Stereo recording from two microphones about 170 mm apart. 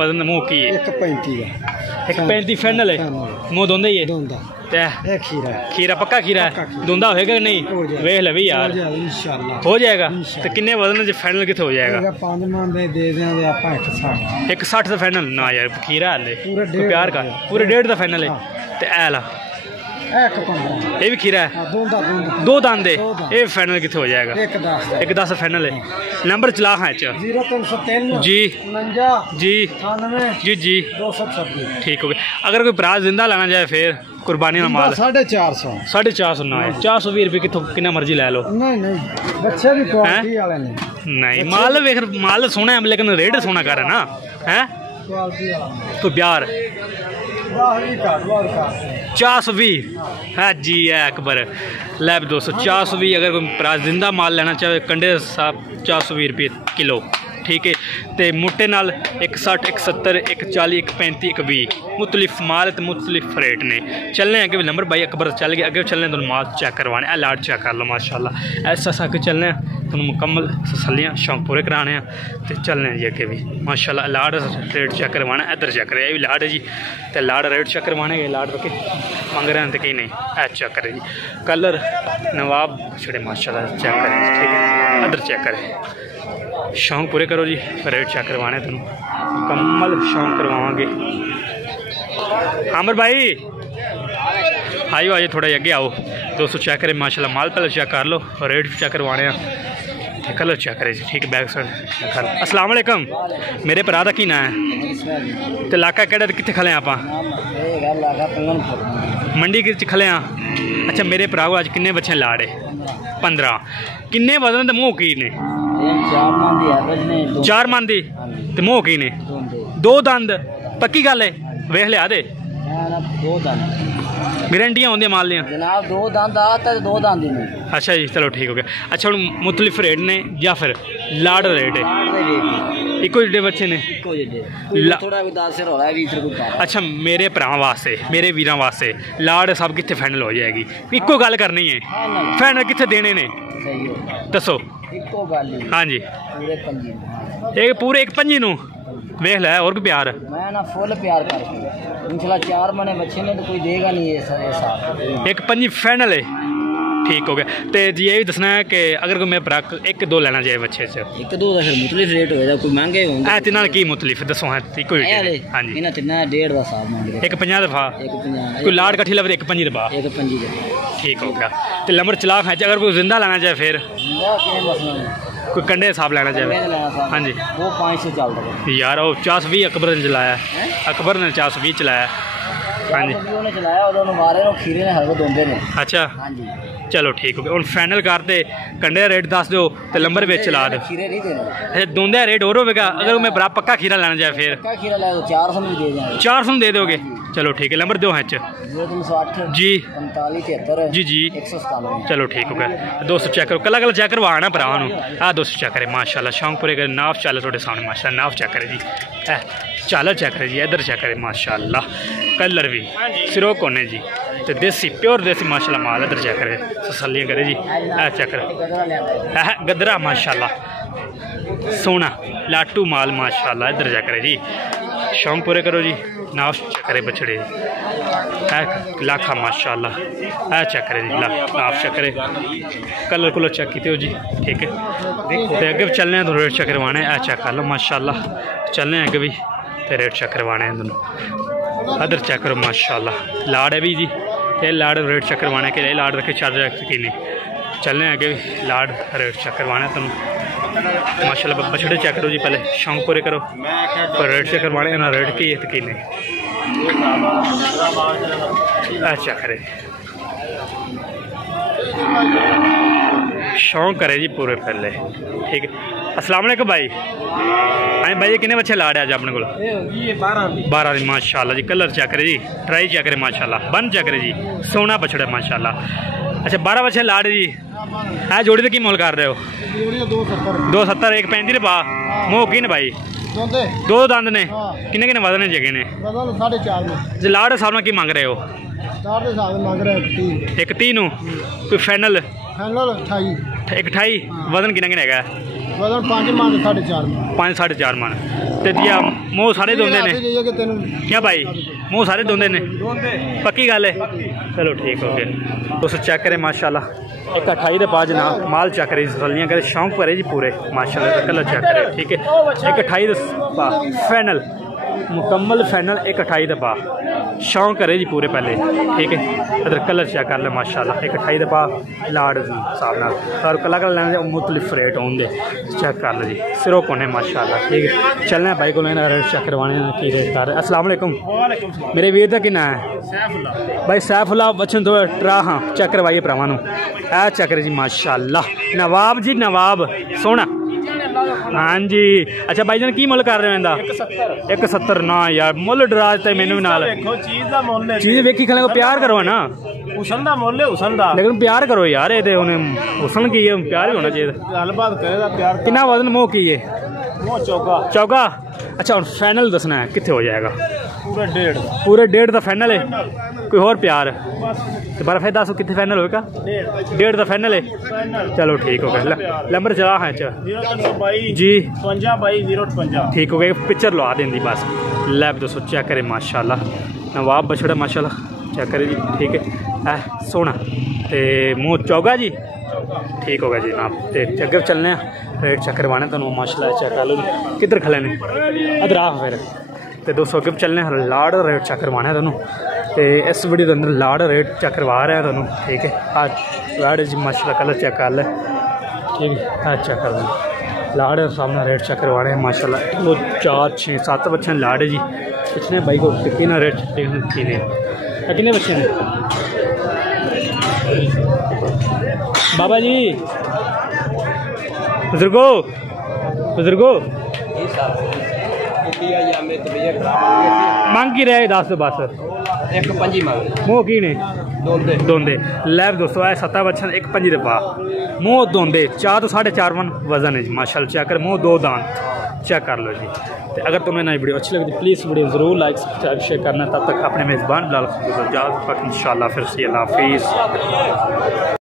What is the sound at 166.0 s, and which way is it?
Speech, 75° left (ahead or behind).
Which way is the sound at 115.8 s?
25° left (ahead or behind).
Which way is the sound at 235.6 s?
15° left (ahead or behind).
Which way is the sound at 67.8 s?
15° left (ahead or behind).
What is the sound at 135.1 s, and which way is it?
Speech, 90° left.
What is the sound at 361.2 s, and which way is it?
Speech, 25° left (ahead or behind).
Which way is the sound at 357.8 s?
10° left (ahead or behind).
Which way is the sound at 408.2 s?
30° left (ahead or behind).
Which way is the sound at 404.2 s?
15° left (ahead or behind).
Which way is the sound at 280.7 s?
15° left (ahead or behind).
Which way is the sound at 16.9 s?
20° left (ahead or behind).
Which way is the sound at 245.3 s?
5° left (ahead or behind).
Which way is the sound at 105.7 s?
20° left (ahead or behind).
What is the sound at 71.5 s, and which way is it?
Speech, 15° left (ahead or behind).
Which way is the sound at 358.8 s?
20° left (ahead or behind).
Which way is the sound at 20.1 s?
80° left.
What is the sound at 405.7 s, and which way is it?
Speech, 20° left (ahead or behind).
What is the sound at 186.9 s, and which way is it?
A man's voice, 5° left (ahead or behind).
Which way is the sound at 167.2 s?
15° left (ahead or behind).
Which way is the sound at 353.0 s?
15° left (ahead or behind).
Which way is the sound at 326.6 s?
5° left (ahead or behind).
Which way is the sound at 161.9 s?
90° left.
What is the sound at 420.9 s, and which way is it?
A man's voice, centre (ahead or behind).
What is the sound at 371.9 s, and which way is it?
A man's voice, 30° left (ahead or behind).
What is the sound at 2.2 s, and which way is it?
A man's voice, 25° left (ahead or behind).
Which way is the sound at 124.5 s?
15° left (ahead or behind).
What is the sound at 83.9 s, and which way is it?
Sheep, 40° left (ahead or behind).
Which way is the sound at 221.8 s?
10° left (ahead or behind).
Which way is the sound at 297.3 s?
20° left (ahead or behind).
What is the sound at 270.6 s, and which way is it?
A man's voice, 20° left (ahead or behind).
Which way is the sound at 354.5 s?
25° right (ahead or behind).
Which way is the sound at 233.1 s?
15° left (ahead or behind).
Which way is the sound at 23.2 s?
15° left (ahead or behind).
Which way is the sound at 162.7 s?
90° left.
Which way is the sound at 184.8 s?
20° left (ahead or behind).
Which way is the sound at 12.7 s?
90° left.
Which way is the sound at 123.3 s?
75° left (ahead or behind).